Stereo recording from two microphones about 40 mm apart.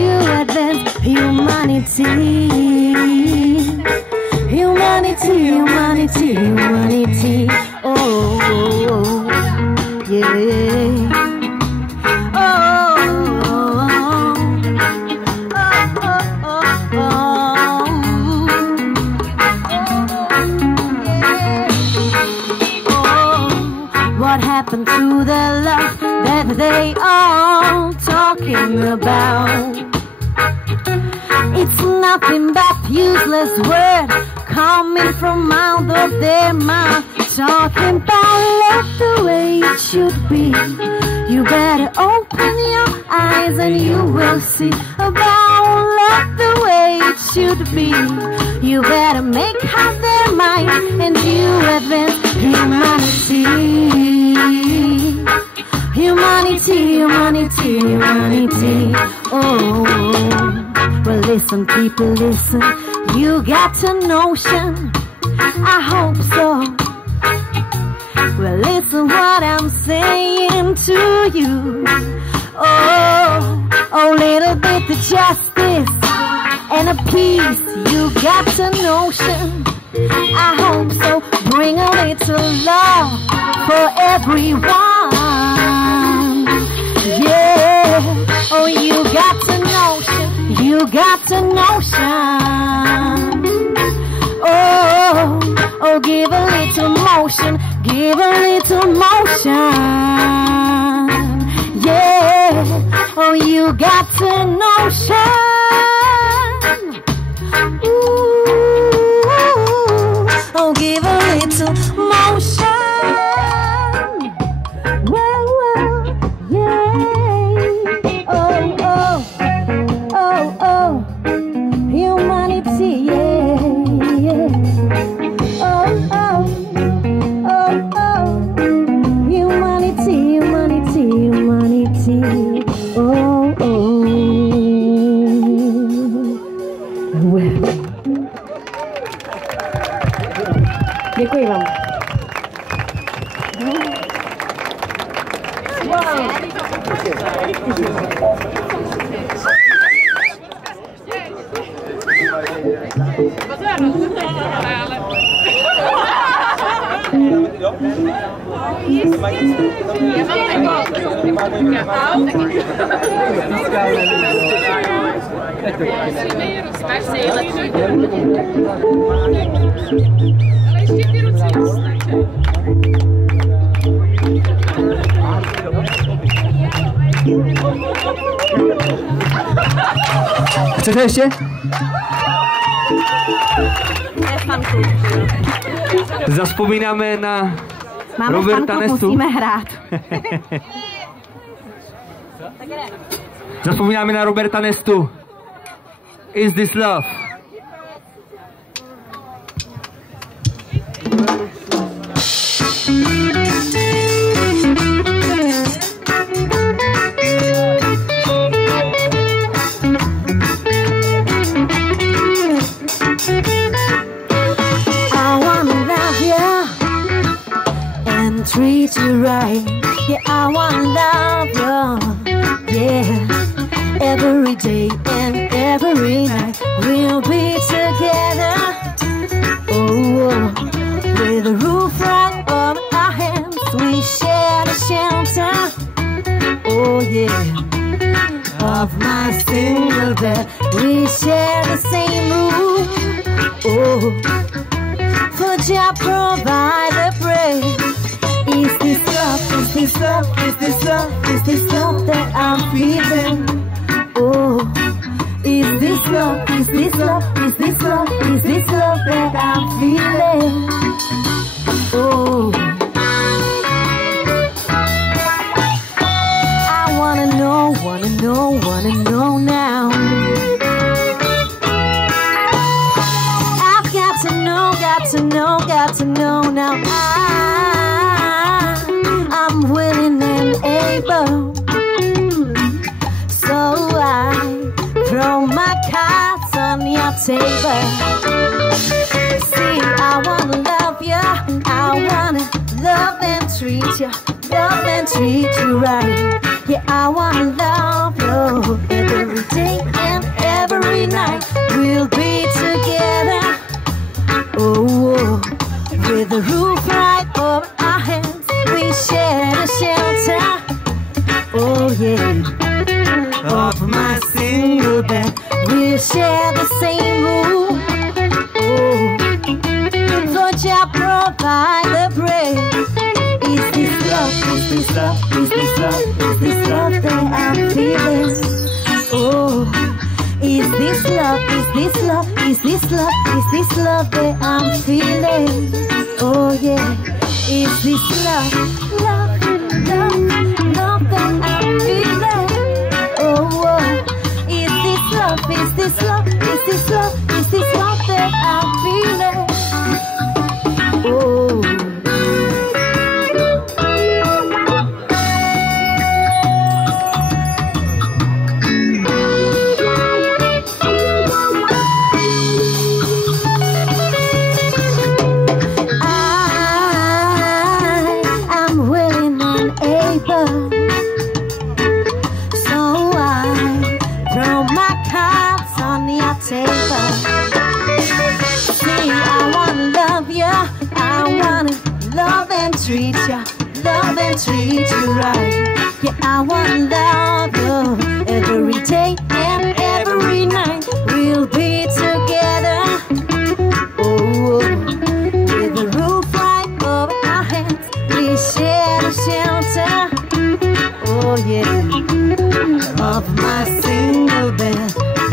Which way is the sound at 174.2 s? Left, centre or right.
Right.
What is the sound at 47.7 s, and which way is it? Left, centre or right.
Music, left.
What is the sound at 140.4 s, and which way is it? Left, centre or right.
Run, right.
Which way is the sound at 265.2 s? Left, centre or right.
Left.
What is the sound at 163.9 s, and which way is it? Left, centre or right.
Speech, centre.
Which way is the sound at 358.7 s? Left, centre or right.
Left.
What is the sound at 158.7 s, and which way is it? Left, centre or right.
Speech, right.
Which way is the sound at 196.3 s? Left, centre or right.
Left.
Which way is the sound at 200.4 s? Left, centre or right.
Left.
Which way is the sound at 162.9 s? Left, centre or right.
Centre.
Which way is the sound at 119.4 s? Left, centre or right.
Right.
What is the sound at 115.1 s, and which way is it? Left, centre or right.
Music, right.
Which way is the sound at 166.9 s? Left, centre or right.
Centre.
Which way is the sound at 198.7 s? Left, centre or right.
Left.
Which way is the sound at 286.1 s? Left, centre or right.
Left.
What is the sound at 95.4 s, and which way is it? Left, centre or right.
Music, left.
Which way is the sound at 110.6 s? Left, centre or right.
Centre.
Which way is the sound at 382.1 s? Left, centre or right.
Left.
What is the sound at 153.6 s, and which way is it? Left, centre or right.
Chatter, right.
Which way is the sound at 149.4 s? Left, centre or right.
Right.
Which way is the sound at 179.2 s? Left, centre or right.
Right.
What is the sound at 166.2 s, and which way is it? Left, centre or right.
Speech, centre.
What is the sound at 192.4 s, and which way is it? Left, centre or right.
A man's voice, left.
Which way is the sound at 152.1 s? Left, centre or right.
Centre.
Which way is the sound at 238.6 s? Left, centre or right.
Left.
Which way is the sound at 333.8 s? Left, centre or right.
Left.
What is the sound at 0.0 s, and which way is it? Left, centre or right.
Music, left.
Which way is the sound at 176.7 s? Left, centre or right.
Right.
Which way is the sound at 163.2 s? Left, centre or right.
Centre.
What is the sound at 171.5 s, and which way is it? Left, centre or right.
Speech, right.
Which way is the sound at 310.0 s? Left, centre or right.
Left.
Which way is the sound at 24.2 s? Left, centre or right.
Left.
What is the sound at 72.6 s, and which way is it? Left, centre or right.
Music, left.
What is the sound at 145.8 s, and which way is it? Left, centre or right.
Speech, right.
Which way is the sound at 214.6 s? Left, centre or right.
Left.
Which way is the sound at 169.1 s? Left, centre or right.
Centre.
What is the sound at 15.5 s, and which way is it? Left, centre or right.
Music, left.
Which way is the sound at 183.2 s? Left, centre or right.
Left.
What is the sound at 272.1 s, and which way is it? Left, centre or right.
Music, left.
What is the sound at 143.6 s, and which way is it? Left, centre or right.
Applause, centre.